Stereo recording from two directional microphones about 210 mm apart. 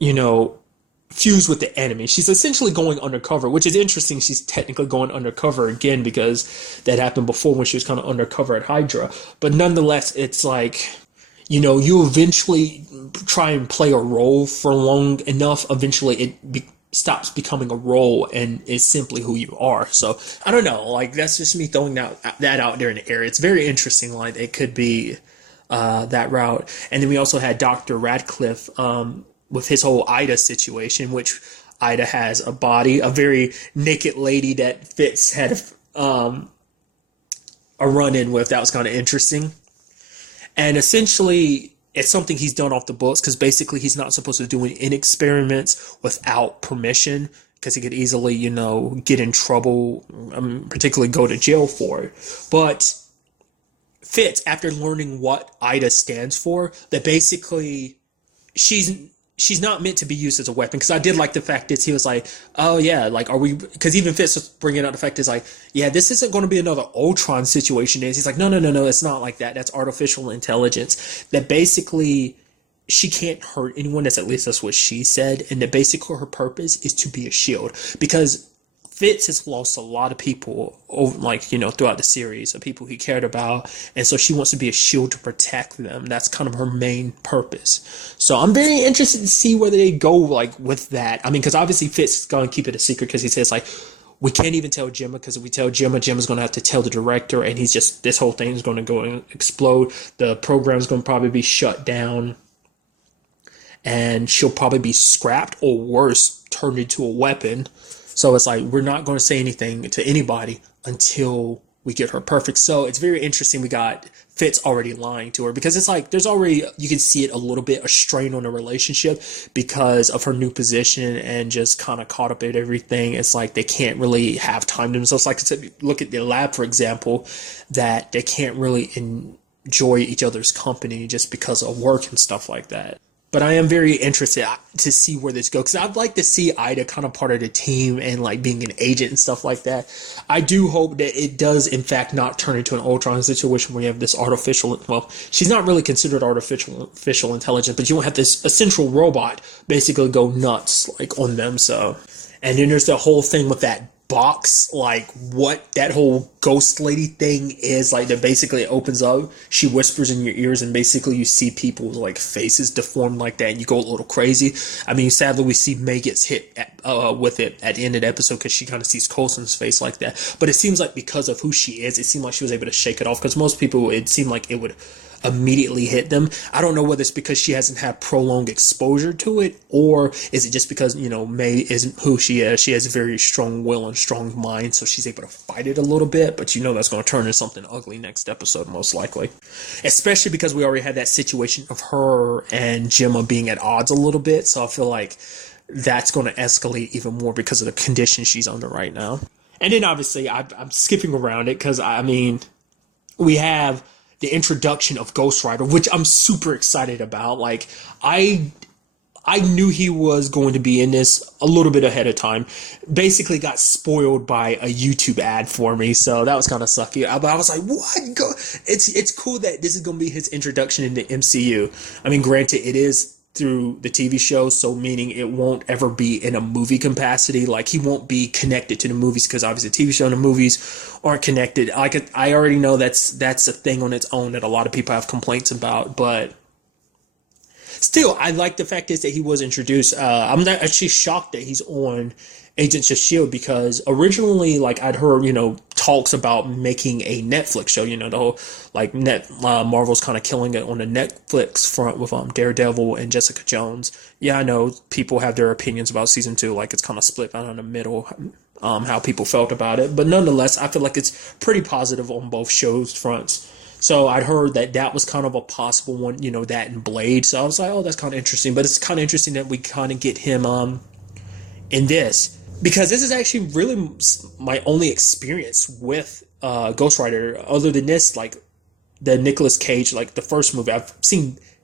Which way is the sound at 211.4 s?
35° right (ahead or behind).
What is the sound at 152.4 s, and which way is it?
Speech, 35° right (ahead or behind).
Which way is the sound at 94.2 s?
30° right (ahead or behind).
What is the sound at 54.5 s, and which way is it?
Speech, 35° right (ahead or behind).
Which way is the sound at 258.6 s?
40° right (ahead or behind).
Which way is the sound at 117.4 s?
35° right (ahead or behind).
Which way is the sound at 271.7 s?
40° right (ahead or behind).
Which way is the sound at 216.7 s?
40° right (ahead or behind).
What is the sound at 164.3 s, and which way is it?
Speech, 40° right (ahead or behind).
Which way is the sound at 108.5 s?
40° right (ahead or behind).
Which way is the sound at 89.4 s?
35° right (ahead or behind).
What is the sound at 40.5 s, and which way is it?
Speech, 40° right (ahead or behind).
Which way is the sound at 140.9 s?
30° right (ahead or behind).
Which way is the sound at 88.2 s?
25° right (ahead or behind).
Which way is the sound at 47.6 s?
40° right (ahead or behind).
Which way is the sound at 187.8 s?
45° right (ahead or behind).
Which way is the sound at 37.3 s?
40° right (ahead or behind).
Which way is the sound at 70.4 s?
40° right (ahead or behind).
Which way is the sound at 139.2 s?
25° right (ahead or behind).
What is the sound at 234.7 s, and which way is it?
Speech, 45° right (ahead or behind).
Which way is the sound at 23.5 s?
45° right (ahead or behind).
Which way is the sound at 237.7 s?
45° right (ahead or behind).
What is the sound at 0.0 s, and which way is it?
Speech, 30° right (ahead or behind).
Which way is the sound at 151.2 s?
40° right (ahead or behind).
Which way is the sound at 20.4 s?
45° right (ahead or behind).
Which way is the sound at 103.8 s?
40° right (ahead or behind).